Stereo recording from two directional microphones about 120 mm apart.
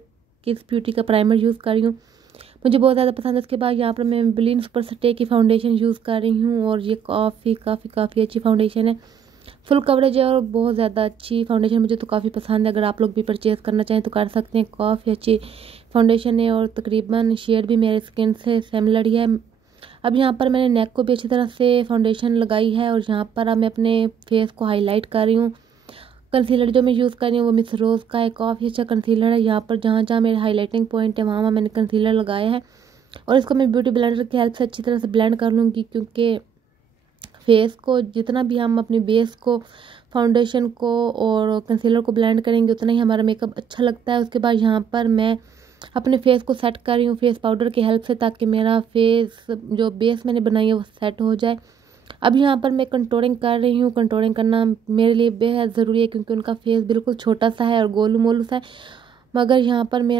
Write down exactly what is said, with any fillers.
किस ब्यूटी का primer use कर रही हूँ, मुझे बहुत ज़्यादा पसंद है। उसके बाद यहाँ पर मैं मेबेलिन सुपर स्टे की फाउंडेशन यूज़ कर रही हूँ और ये काफ़ी काफ़ी काफ़ी अच्छी फाउंडेशन है, फुल कवरेज है और बहुत ज़्यादा अच्छी फाउंडेशन, मुझे तो काफ़ी पसंद है। अगर आप लोग भी परचेज़ करना चाहें तो कर सकते हैं, काफ़ी अच्छी फाउंडेशन है और तकरीबन शेड भी मेरे स्किन से सिमिलर ही है। अब यहाँ पर मैंने नेक को भी अच्छी तरह से फाउंडेशन लगाई है और यहाँ पर अब मैं अपने फेस को हाईलाइट कर रही हूँ। कंसीलर जो मैं यूज़ कर रही हूँ वो मिस रोज़ का है, काफ़ी अच्छा कंसीलर है। यहाँ पर जहाँ जहाँ मेरे हाईलाइटिंग पॉइंट है वहाँ वहाँ मैंने कंसीलर लगाया है और इसको मैं ब्यूटी ब्लेंडर की हेल्प से अच्छी तरह से ब्लेंड कर लूँगी, क्योंकि फेस को जितना भी हम अपनी बेस को, फाउंडेशन को और कंसीलर को ब्लेंड करेंगे उतना ही हमारा मेकअप अच्छा लगता है। उसके बाद यहाँ पर मैं अपने फेस को सेट कर रही हूँ फेस पाउडर की हेल्प से, ताकि मेरा फेस जो बेस मैंने बनाई है वो सेट हो जाए। अब यहाँ पर मैं कंटूरिंग कर रही हूँ। कंटूरिंग करना मेरे लिए बेहद ज़रूरी है क्योंकि उनका फेस बिल्कुल छोटा सा है और गोलू मोलू सा है, मगर यहाँ पर मेरा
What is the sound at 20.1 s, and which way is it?
Speech, 50° right (ahead or behind).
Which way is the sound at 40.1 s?
40° right (ahead or behind).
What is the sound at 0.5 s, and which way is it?
Speech, 50° right (ahead or behind).